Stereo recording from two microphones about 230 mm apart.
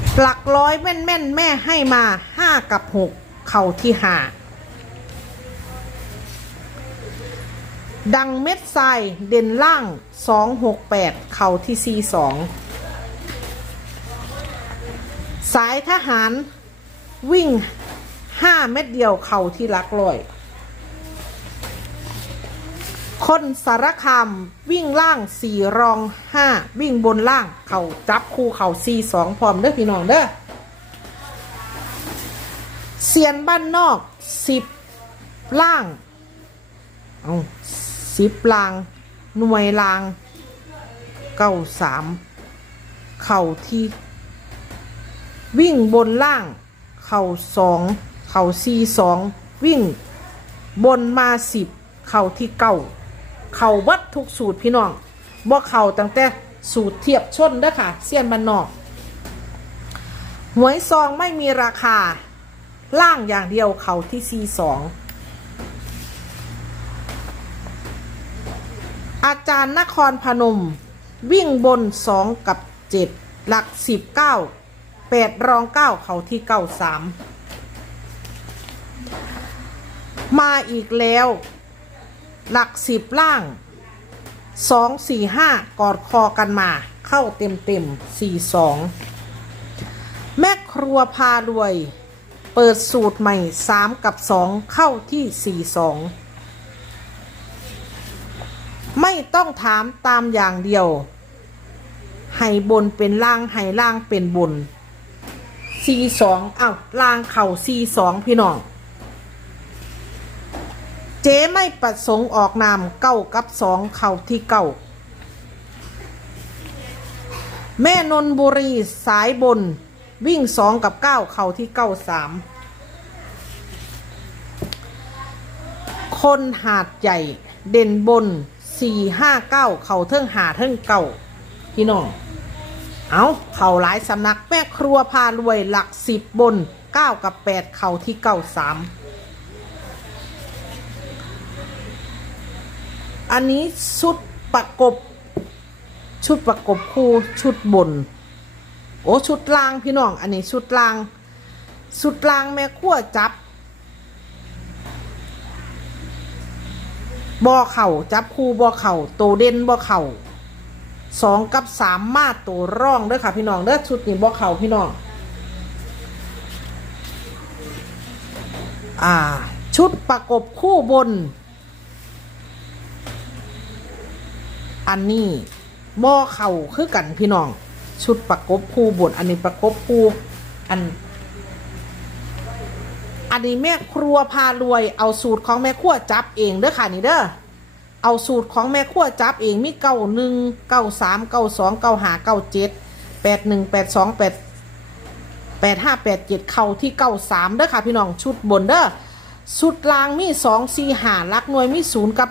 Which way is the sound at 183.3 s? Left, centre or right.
Centre.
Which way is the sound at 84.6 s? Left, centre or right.
Centre.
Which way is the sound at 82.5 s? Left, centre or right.
Centre.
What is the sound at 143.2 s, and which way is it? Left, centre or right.
A woman's voice, centre.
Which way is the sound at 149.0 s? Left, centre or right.
Centre.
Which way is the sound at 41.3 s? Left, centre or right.
Centre.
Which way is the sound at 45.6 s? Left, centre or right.
Centre.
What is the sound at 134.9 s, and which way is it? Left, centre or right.
A woman's voice, centre.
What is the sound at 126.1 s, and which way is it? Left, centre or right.
A woman's voice, centre.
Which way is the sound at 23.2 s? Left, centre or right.
Centre.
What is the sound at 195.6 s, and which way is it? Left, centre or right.
A woman's voice, centre.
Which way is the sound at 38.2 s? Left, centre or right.
Centre.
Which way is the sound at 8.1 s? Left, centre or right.
Centre.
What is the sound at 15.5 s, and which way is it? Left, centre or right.
A woman's voice, centre.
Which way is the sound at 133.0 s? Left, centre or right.
Centre.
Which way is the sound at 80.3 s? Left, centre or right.
Centre.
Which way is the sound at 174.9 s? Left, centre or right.
Centre.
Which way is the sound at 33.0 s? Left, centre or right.
Centre.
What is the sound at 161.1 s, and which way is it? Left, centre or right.
A woman's voice, centre.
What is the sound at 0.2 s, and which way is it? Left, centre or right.
A woman's voice, centre.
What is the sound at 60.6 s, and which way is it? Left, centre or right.
A woman's voice, centre.